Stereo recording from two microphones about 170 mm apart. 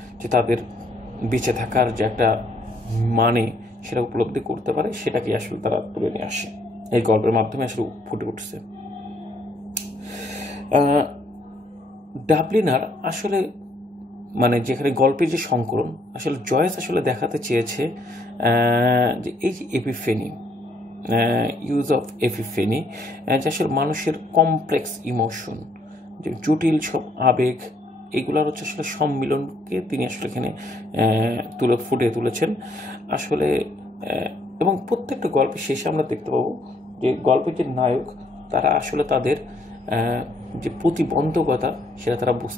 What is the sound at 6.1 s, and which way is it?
Speech, 45° right (ahead or behind).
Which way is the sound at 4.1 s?
55° right (ahead or behind).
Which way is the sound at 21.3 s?
60° right (ahead or behind).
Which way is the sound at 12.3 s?
50° right (ahead or behind).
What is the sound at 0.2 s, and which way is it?
Speech, 50° right (ahead or behind).